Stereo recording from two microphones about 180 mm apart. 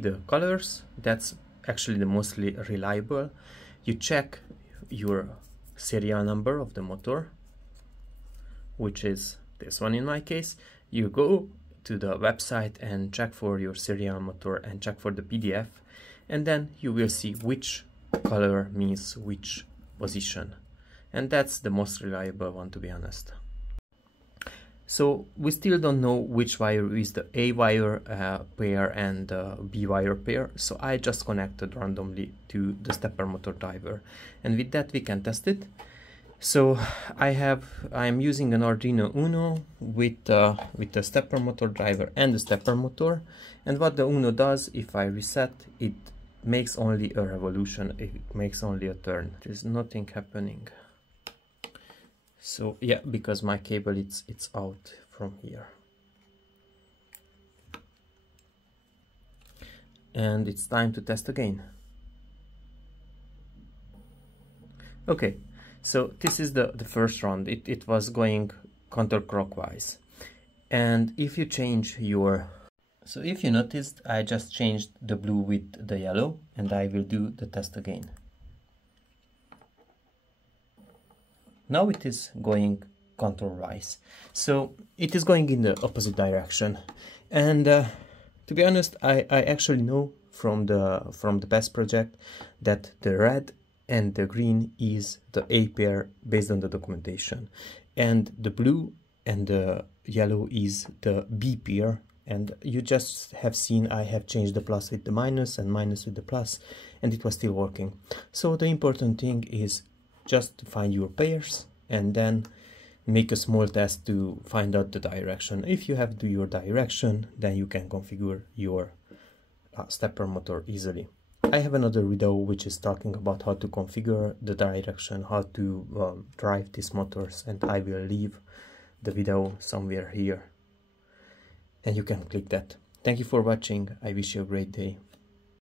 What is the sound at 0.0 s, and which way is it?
Speech, 10° left (ahead or behind).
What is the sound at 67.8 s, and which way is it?
Speech, 5° left (ahead or behind).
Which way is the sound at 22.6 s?
5° left (ahead or behind).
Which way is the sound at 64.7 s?
10° left (ahead or behind).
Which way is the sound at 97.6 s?
30° left (ahead or behind).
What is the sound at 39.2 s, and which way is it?
Speech, 25° left (ahead or behind).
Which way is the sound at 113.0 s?
25° left (ahead or behind).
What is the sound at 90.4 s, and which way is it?
Speech, 20° left (ahead or behind).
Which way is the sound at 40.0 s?
40° left (ahead or behind).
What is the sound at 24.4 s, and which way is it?
Speech, 10° left (ahead or behind).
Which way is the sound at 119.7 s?
25° left (ahead or behind).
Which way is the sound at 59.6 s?
35° left (ahead or behind).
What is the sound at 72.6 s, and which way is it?
Speech, 5° right (ahead or behind).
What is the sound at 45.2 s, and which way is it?
Speech, 15° left (ahead or behind).